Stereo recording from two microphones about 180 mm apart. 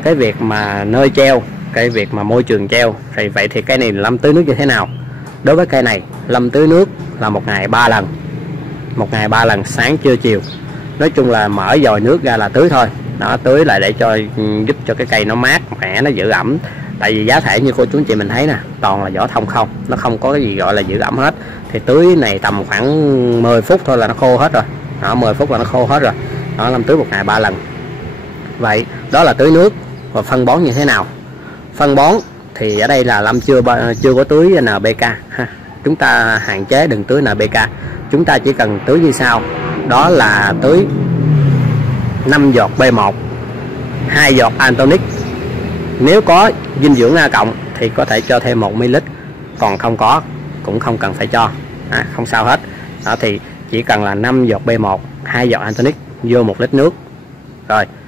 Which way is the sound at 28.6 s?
15° right (ahead or behind).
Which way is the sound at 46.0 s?
10° right (ahead or behind).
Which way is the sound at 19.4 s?
15° right (ahead or behind).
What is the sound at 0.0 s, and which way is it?
Speech, 10° right (ahead or behind).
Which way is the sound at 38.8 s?
15° right (ahead or behind).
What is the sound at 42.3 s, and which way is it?
Speech, 15° right (ahead or behind).